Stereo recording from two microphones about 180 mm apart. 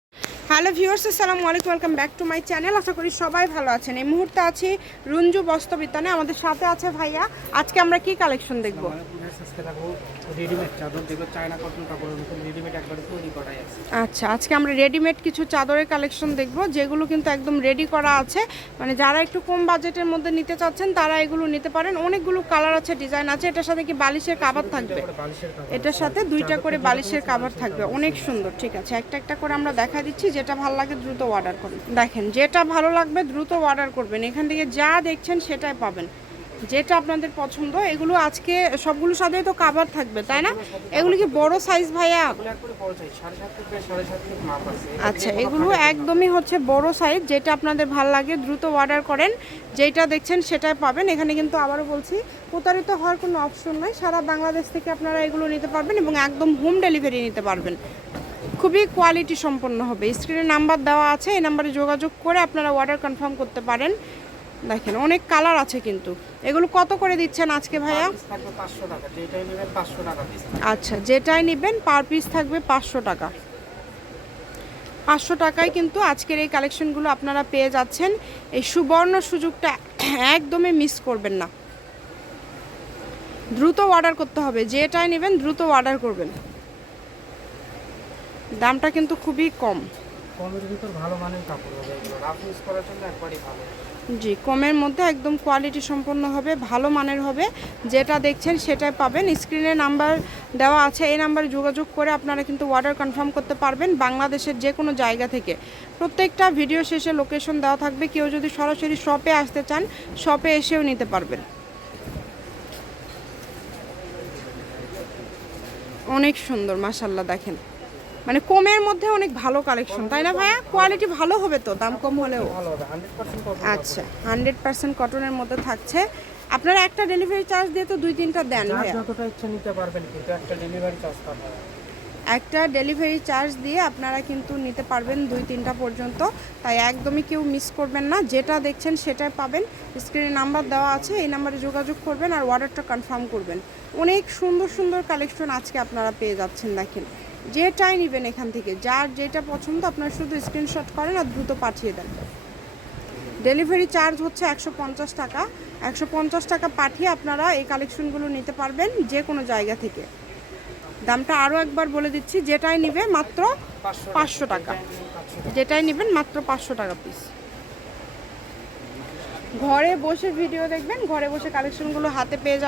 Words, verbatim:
Hello viewers, আসসালামু আলাইকুম, welcome back to my channel. আশা করি সবাই ভালো আছেন। এই মুহূর্তে আছি রঞ্জু বস্ত্রবিতানে, আমাদের সাথে আছে ভাইয়া। আজকে আমরা কি কালেকশন দেখব? আচ্ছা, আজকে আমরা রেডিমেড কিছু চাদরের কালেকশন দেখব, যেগুলো কিন্তু একদম রেডি করা আছে। মানে যারা একটু কম বাজেটের মধ্যে নিতে চাচ্ছেন তারা এগুলো নিতে পারেন। অনেকগুলো কালার আছে, ডিজাইন আছে। এটার সাথে কি বালিশের কাভার থাকবে? এটার সাথে দুইটা করে বালিশের কাভার থাকবে, অনেক সুন্দর। ঠিক আছে, একটা একটা করে আমরা দেখা দিচ্ছি। যেটা ভালো লাগে দ্রুত অর্ডার করুন। দেখেন, যেটা ভালো লাগবে দ্রুত অর্ডার করবেন। এখান থেকে যা দেখছেন সেটাই পাবেন, যেটা আপনাদের পছন্দ। এগুলো আজকে সবগুলোর সাথে তো কাভার থাকবে, তাই না? এগুলো কি বড় সাইজ ভাইয়া? আচ্ছা, এগুলো একদমই হচ্ছে বড় সাইজ। যেটা আপনাদের ভালো লাগে দ্রুত অর্ডার করেন, যেটা দেখছেন সেটাই পাবেন। এখানে কিন্তু আবারও বলছি, প্রতারিত হওয়ার কোনো অপশন নয়। সারা বাংলাদেশ থেকে আপনারা এগুলো নিতে পারবেন এবং একদম হোম ডেলিভারি নিতে পারবেন। খুবই কোয়ালিটি সম্পন্ন হবে। স্ক্রিনে নাম্বার দেওয়া আছে, এই নাম্বারে যোগাযোগ করে আপনারা অর্ডার কনফার্ম করতে পারেন। দেখেন, অনেক কালার আছে কিন্তু। এগুলো কত করে দিচ্ছেন আজকে ভাইয়া? আচ্ছা, যেটাই নেবেন পার পিস থাকবে পাঁচশো টাকা। পাঁচশো টাকায় কিন্তু আজকের এই কালেকশনগুলো আপনারা পেয়ে যাচ্ছেন। এই সুবর্ণ সুযোগটা একদমই মিস করবেন না। দ্রুত অর্ডার করতে হবে, যেটাই নেবেন দ্রুত অর্ডার করবেন। দামটা কিন্তু খুবই কম। কমের ভিতর ভালো মানের কাপড় হবে, এগুলো রাফ ইউজ করার জন্য একবারই ভালো। জি, কমের মধ্যে একদম কোয়ালিটি সম্পন্ন হবে, ভালো মানের হবে। যেটা দেখছেন সেটাই পাবেন। স্ক্রিনে নাম্বার দেওয়া আছে, এই নাম্বারে যোগাযোগ করে আপনারা কিন্তু অর্ডার কনফার্ম করতে পারবেন বাংলাদেশের যে কোনো জায়গা থেকে। প্রত্যেকটা ভিডিও শেষে লোকেশন দেওয়া থাকবে। কেউ যদি সরাসরি শপে আসতে চান, শপে এসেও নিতে পারবেন। অনেক সুন্দর মাশাআল্লাহ। দেখেন, মানে কমের মধ্যে অনেক ভালো কালেকশন, তাই না ভাইয়া? কোয়ালিটি ভালো হবে তো, দাম কম হলেও? আচ্ছা, হান্ড্রেড পার্সেন্ট কটনের মধ্যে থাকছে। আপনারা একটা ডেলিভারি চার্জ দিয়ে তো দুই তিনটা দেন ভাইয়া? যতটা ইচ্ছা নিতে পারবেন, কিন্তু একটা ডেলিভারি চার্জ পাবেন। একটা ডেলিভারি চার্জ দিয়ে আপনারা কিন্তু নিতে পারবেন দুই তিনটা পর্যন্ত। তাই একদমই কেউ মিস করবেন না। যেটা দেখছেন সেটাই পাবেন। স্ক্রিনে নাম্বার দেওয়া আছে, এই নাম্বারে যোগাযোগ করবেন আর অর্ডারটা কনফার্ম করবেন। অনেক সুন্দর সুন্দর কালেকশন আজকে আপনারা পেয়ে যাচ্ছেন। দেখেন, যেটাই নেবেন এখান থেকে, যার যেটা পছন্দ আপনারা শুধু স্ক্রিনশট করেন আর দ্রুত পাঠিয়ে দেন। ডেলিভারি চার্জ হচ্ছে একশো পঞ্চাশ টাকা। একশো পঞ্চাশ টাকা পাঠিয়ে আপনারা এই কালেকশনগুলো নিতে পারবেন যে কোনো জায়গা থেকে। দামটা আরও একবার বলে দিচ্ছি, যেটাই নেবে মাত্র পাঁচশো টাকা। যেটাই নেবেন মাত্র পাঁচশো টাকা পিস। ঘরে বসে ভিডিও দেখবেন, ঘরে বসে কালেকশনগুলো হাতে পেয়ে যাবেন।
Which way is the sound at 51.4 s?
15° left (ahead or behind).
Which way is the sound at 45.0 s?
Centre (ahead or behind).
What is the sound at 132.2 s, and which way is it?
Speech, 15° right (ahead or behind).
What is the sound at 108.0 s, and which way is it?
Speech, centre (ahead or behind).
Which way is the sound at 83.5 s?
Centre (ahead or behind).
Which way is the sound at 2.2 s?
5° left (ahead or behind).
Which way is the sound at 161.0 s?
15° right (ahead or behind).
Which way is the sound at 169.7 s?
5° left (ahead or behind).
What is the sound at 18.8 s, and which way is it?
Speech, 10° left (ahead or behind).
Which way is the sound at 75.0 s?
5° right (ahead or behind).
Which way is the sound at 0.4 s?
10° right (ahead or behind).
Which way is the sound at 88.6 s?
Centre (ahead or behind).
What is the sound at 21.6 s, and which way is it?
Speech, 5° right (ahead or behind).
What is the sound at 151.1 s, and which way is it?
Speech, 20° right (ahead or behind).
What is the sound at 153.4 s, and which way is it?
Speech, 15° right (ahead or behind).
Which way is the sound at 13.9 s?
5° right (ahead or behind).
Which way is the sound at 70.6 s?
Centre (ahead or behind).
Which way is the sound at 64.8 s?
Centre (ahead or behind).